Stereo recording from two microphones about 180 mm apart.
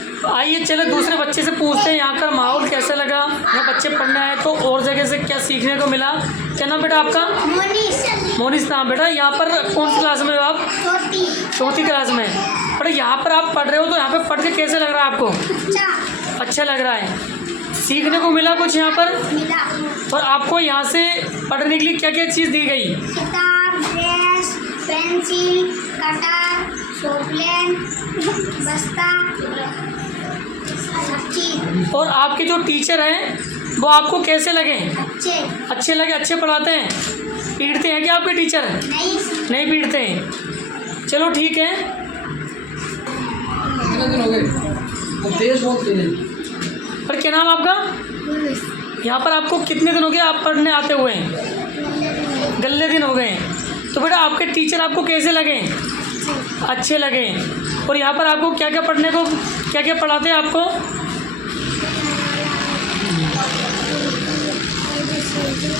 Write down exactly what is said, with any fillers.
आइए चले दूसरे बच्चे से पूछते हैं यहाँ का माहौल कैसा लगा, यहाँ बच्चे पढ़ने आए तो और जगह से क्या सीखने को मिला। क्या नाम बेटा आपका? मोनिश। मोनिश नाम बेटा। यहाँ पर कौन सी क्लास में हो आप? चौथी। चौथी क्लास में। बेटा यहाँ पर आप पढ़ रहे हो तो यहाँ पे पढ़ के कैसे लग रहा है आपको? अच्छा। अच्छा लग रहा है। सीखने को मिला कुछ यहाँ पर? मिला। और आपको यहाँ से पढ़ने के लिए क्या क्या चीज़ दी गई? किताब, ड्रेस, पेंसिल, कटर, शॉर्पनर, बस्ता, सब चीज़। और आपके जो टीचर हैं वो आपको कैसे लगे? अच्छे। अच्छे लगे? अच्छे पढ़ाते हैं? पीटते हैं क्या आपके टीचर? नहीं। नहीं पीटते हैं। चलो ठीक है। तेज बोलते हैं। पर क्या नाम आपका? यहाँ पर आपको कितने दिन हो गए आप पढ़ने आते हुए हैं? गल्ले दिन हो गए। तो बेटा आपके टीचर आपको कैसे लगे? अच्छे लगे। और यहाँ पर आपको क्या क्या पढ़ने को क्या क्या पढ़ाते हैं आपको?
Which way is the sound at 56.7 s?
15° left (ahead or behind).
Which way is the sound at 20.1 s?
15° left (ahead or behind).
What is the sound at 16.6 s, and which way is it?
A woman's voice, 15° left (ahead or behind).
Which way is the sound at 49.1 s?
15° left (ahead or behind).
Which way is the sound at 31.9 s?
15° left (ahead or behind).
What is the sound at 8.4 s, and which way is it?
A woman's voice, 15° left (ahead or behind).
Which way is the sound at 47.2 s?
15° left (ahead or behind).